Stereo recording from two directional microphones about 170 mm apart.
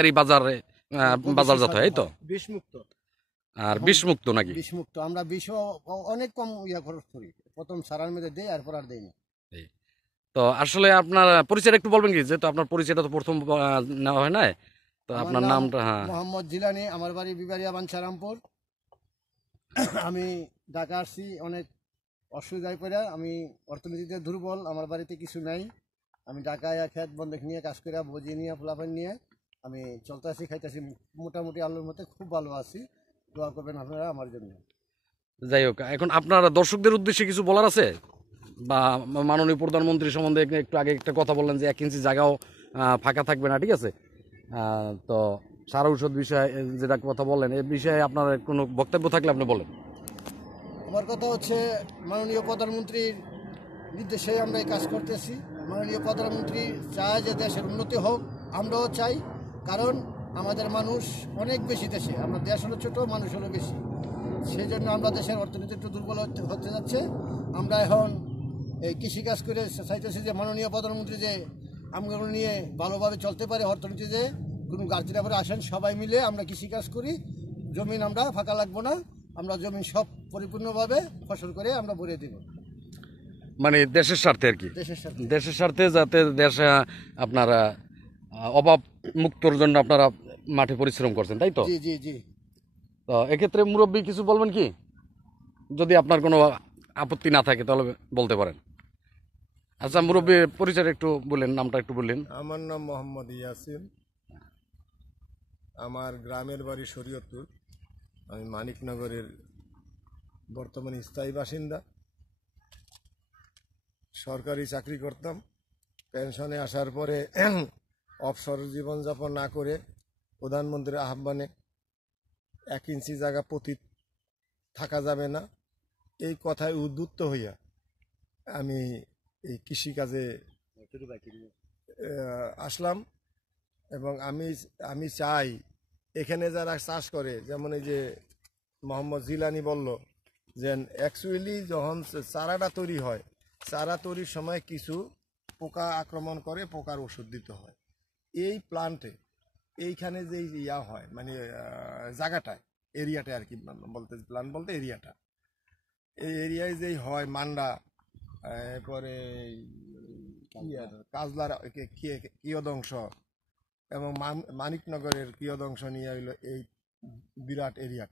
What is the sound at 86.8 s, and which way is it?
A man's voice, 5° right (ahead or behind).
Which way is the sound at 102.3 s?
20° left (ahead or behind).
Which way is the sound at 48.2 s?
5° right (ahead or behind).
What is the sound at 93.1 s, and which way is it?
A man's voice, 10° right (ahead or behind).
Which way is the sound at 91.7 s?
30° left (ahead or behind).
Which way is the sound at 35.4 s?
10° right (ahead or behind).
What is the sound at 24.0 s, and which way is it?
Speech, 15° left (ahead or behind).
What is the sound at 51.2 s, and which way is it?
A man's voice, 30° left (ahead or behind).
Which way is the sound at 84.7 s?
20° left (ahead or behind).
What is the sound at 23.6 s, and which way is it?
Speech, 30° left (ahead or behind).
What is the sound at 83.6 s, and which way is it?
A man's voice, 15° right (ahead or behind).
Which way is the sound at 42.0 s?
15° right (ahead or behind).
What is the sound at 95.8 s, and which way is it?
A man's voice, 15° right (ahead or behind).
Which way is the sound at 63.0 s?
25° left (ahead or behind).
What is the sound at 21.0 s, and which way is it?
Speech, 15° left (ahead or behind).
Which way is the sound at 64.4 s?
25° left (ahead or behind).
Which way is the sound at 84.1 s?
5° left (ahead or behind).